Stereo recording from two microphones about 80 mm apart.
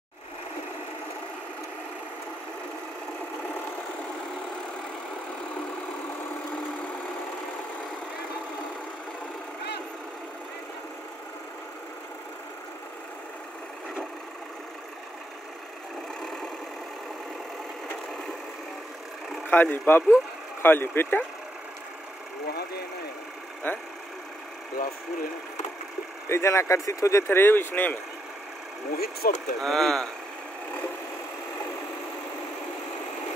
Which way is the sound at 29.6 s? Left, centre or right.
Centre.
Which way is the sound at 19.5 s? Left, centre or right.
Left.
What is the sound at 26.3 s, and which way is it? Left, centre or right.
Speech, left.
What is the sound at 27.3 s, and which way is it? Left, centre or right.
Speech, left.